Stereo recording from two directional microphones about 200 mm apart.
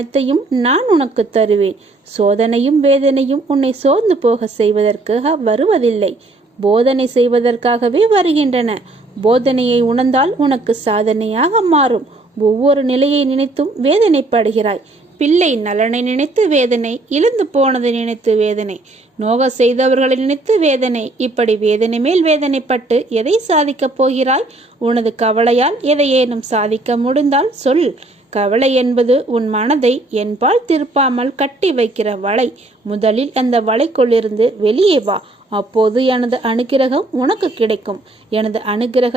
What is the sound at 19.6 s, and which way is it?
A woman's voice, 35° right (ahead or behind).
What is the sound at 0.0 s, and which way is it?
A woman's voice, 30° right (ahead or behind).